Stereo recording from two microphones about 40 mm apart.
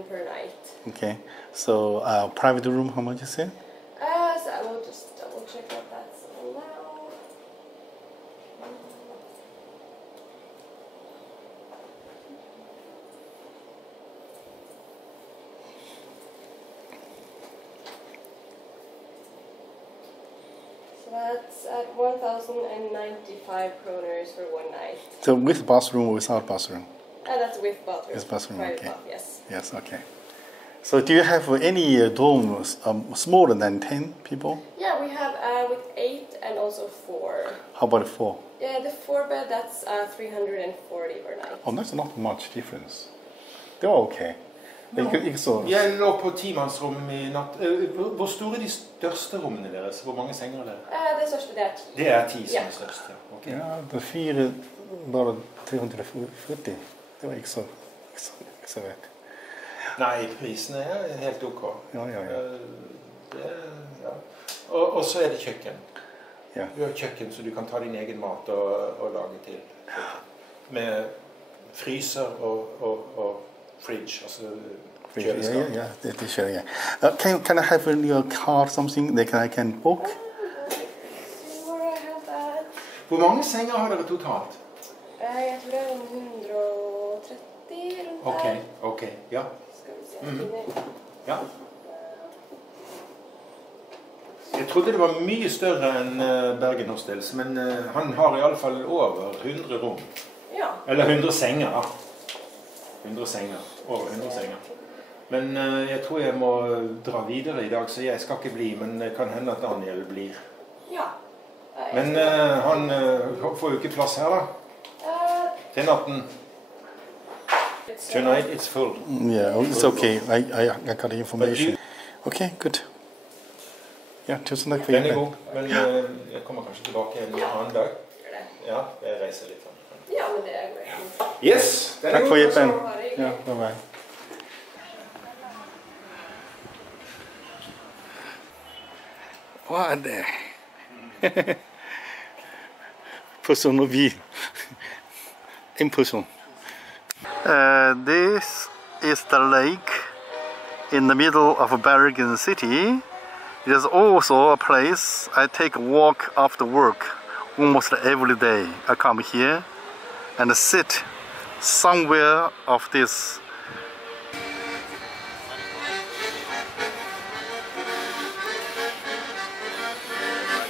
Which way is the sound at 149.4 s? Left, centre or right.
Centre.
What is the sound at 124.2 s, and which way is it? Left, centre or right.
Speech, centre.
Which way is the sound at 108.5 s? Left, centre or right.
Centre.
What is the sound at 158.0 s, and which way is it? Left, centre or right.
Speech, centre.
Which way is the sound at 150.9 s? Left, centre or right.
Centre.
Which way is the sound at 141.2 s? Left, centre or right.
Centre.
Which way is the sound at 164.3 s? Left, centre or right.
Centre.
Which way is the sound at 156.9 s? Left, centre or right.
Centre.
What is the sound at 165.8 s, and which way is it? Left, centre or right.
Music, centre.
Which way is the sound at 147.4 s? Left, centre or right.
Centre.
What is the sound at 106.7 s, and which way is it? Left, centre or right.
Speech, centre.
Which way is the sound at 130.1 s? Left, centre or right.
Centre.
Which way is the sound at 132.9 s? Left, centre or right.
Centre.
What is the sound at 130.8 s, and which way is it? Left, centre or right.
Speech, centre.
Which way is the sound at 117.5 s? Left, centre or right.
Centre.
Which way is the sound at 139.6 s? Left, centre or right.
Centre.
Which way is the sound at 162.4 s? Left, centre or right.
Centre.